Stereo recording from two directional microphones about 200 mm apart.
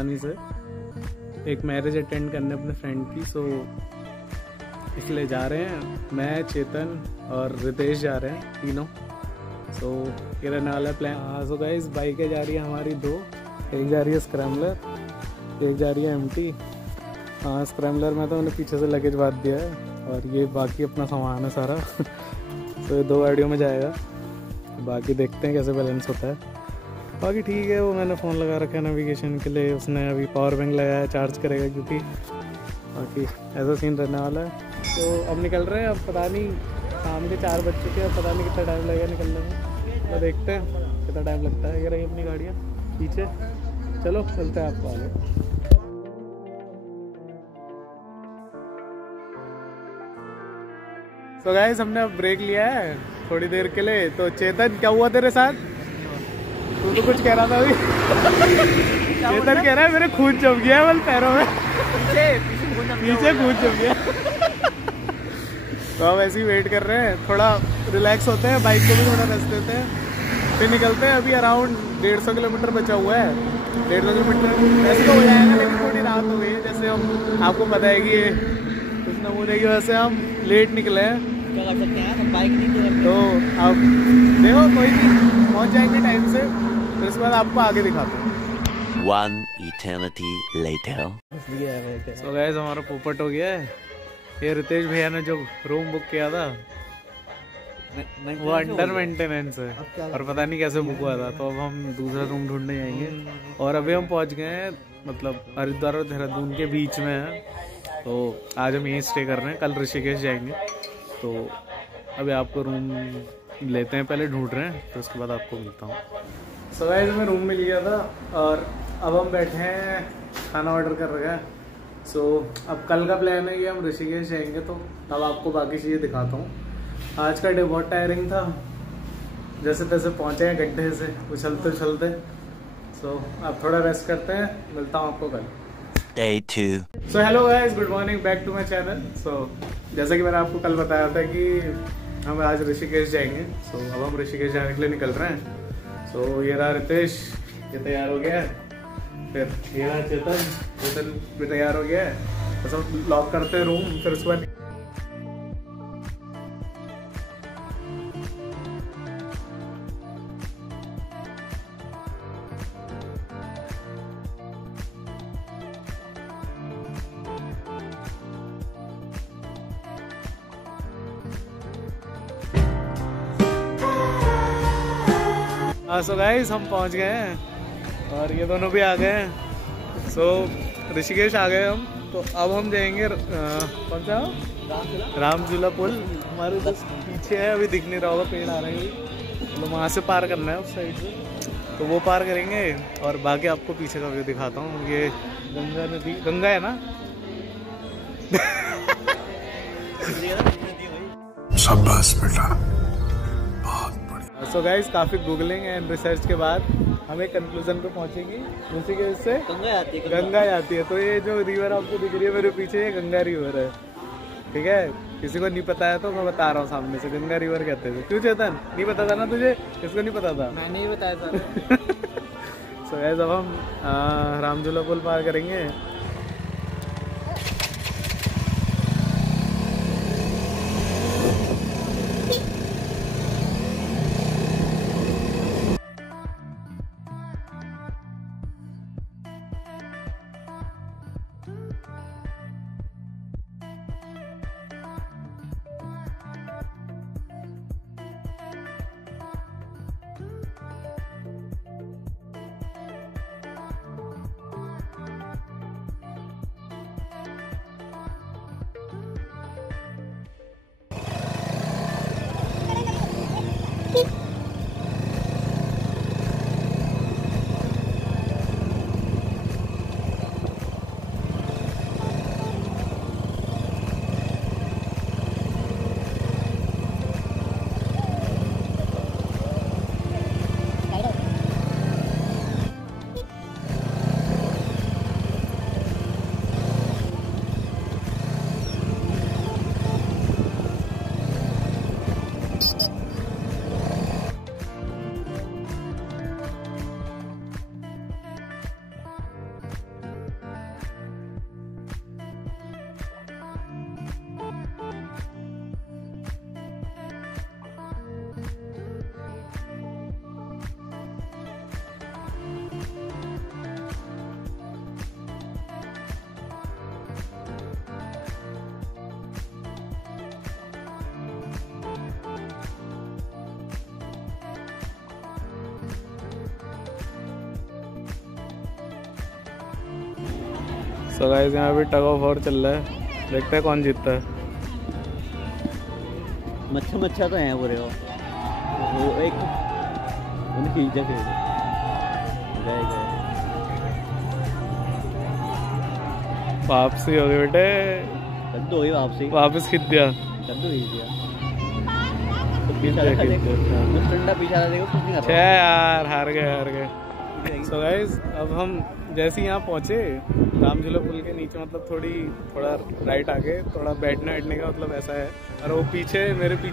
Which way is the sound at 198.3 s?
5° right (ahead or behind).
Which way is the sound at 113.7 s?
5° right (ahead or behind).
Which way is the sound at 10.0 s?
Centre (ahead or behind).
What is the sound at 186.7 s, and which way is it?
Speech, 25° left (ahead or behind).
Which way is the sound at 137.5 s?
10° right (ahead or behind).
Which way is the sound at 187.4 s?
Centre (ahead or behind).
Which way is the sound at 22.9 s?
5° left (ahead or behind).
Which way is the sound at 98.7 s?
5° right (ahead or behind).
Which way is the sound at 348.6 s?
25° left (ahead or behind).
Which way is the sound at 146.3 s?
10° right (ahead or behind).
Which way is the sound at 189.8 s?
5° right (ahead or behind).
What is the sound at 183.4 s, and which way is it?
Music, centre (ahead or behind).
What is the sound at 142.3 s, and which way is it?
A man's voice, 10° right (ahead or behind).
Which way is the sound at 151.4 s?
5° right (ahead or behind).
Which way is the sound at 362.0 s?
10° left (ahead or behind).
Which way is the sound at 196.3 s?
Centre (ahead or behind).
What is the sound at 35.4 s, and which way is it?
Speech, 5° right (ahead or behind).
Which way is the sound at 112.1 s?
5° right (ahead or behind).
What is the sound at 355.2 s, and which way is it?
Speech, 10° right (ahead or behind).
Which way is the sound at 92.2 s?
5° right (ahead or behind).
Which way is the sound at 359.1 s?
5° left (ahead or behind).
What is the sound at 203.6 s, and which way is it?
Music, centre (ahead or behind).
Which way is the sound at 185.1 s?
Centre (ahead or behind).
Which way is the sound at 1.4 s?
5° left (ahead or behind).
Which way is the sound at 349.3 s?
10° right (ahead or behind).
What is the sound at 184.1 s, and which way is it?
Speech, 10° left (ahead or behind).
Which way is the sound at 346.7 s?
10° right (ahead or behind).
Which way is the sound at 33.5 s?
10° left (ahead or behind).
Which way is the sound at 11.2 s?
15° left (ahead or behind).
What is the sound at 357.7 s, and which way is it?
Speech, 5° left (ahead or behind).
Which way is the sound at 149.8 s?
10° right (ahead or behind).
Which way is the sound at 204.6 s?
10° left (ahead or behind).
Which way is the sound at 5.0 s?
5° left (ahead or behind).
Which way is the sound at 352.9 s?
25° left (ahead or behind).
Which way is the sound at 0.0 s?
5° left (ahead or behind).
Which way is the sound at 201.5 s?
Centre (ahead or behind).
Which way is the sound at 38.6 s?
10° right (ahead or behind).